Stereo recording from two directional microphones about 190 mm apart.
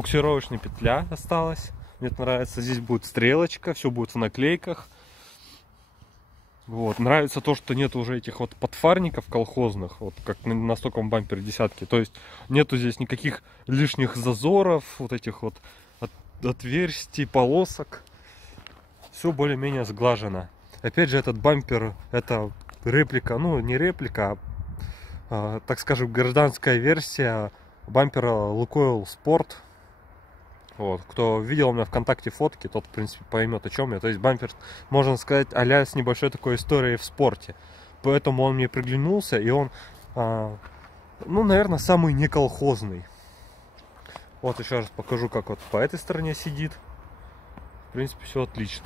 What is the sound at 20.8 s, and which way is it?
Speech, 20° left (ahead or behind).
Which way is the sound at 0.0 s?
5° left (ahead or behind).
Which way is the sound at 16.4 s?
Centre (ahead or behind).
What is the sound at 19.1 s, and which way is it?
A man's voice, 15° left (ahead or behind).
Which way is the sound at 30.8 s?
15° left (ahead or behind).